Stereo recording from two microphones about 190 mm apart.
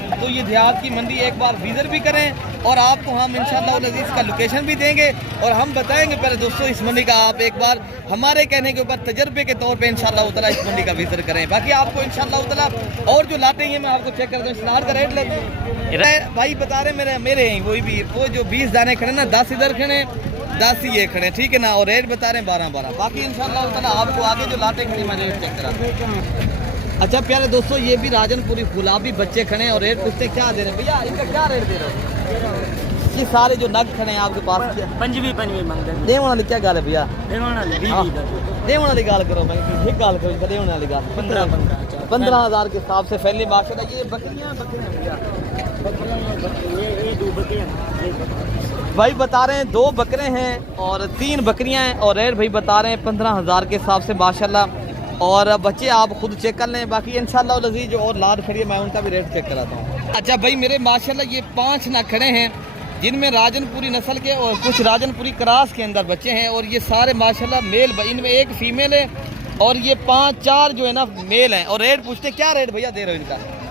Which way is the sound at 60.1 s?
50° right (ahead or behind).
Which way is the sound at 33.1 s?
25° left (ahead or behind).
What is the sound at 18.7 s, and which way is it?
Speech, 50° right (ahead or behind).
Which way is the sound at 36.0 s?
15° left (ahead or behind).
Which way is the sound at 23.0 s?
35° right (ahead or behind).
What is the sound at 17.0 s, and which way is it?
Speech, 60° right (ahead or behind).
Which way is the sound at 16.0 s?
45° right (ahead or behind).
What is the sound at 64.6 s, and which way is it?
Speech, 35° right (ahead or behind).